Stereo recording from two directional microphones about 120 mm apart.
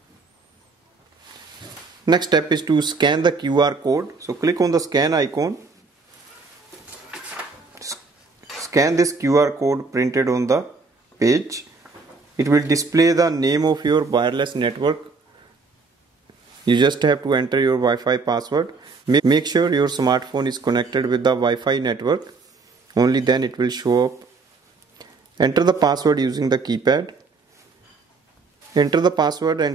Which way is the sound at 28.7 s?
35° right (ahead or behind).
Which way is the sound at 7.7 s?
25° right (ahead or behind).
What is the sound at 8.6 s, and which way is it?
Speech, 25° right (ahead or behind).